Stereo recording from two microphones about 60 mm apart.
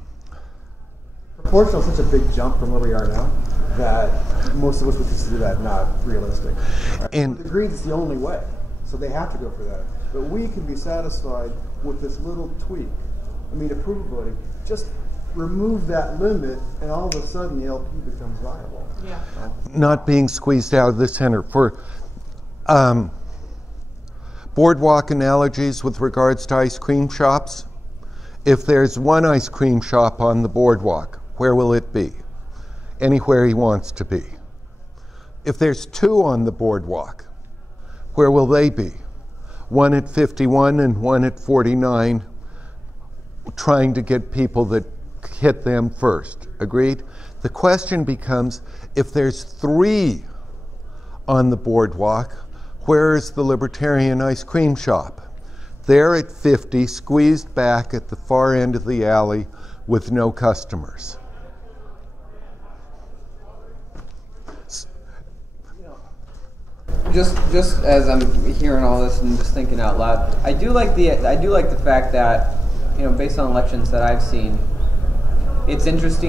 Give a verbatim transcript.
Proportional is such a big jump from where we are now that most of us would consider that not realistic. Right? And the Greens is the only way, so they have to go for that. But we can be satisfied with this little tweak. I mean, approval voting, just remove that limit, and all of a sudden the L P becomes viable. Yeah. So. Not being squeezed out of the center. For um, boardwalk analogies with regards to ice cream shops, if there's one ice cream shop on the boardwalk, where will it be? Anywhere he wants to be. If there's two on the boardwalk, where will they be? One at fifty-one and one at forty-nine, trying to get people that hit them first. Agreed? The question becomes, if there's three on the boardwalk, where is the Libertarian ice cream shop? They're at fifty, squeezed back at the far end of the alley with no customers. Just, just as I'm hearing all this and just thinking out loud, I do like the, I do like the fact that, you know, based on elections that I've seen, it's interesting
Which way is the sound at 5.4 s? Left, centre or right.
Left.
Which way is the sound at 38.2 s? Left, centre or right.
Centre.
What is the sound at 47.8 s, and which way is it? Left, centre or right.
Speech, right.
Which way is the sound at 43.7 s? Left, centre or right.
Centre.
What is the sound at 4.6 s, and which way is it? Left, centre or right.
A man's voice, left.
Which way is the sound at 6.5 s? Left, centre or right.
Centre.